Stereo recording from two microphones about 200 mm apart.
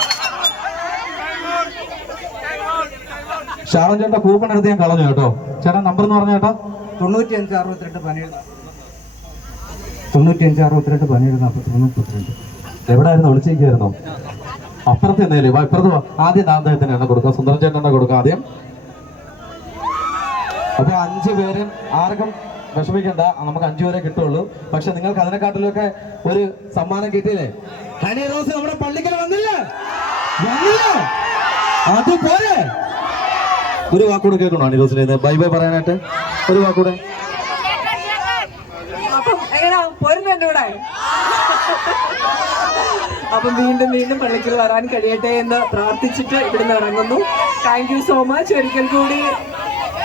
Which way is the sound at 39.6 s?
10° left (ahead or behind).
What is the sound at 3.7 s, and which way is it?
A man's voice, 20° left (ahead or behind).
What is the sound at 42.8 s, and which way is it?
Speech, 15° left (ahead or behind).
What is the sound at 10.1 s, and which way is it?
A man's voice, 25° left (ahead or behind).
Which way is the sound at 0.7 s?
Centre (ahead or behind).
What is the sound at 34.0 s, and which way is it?
A man's voice, 25° left (ahead or behind).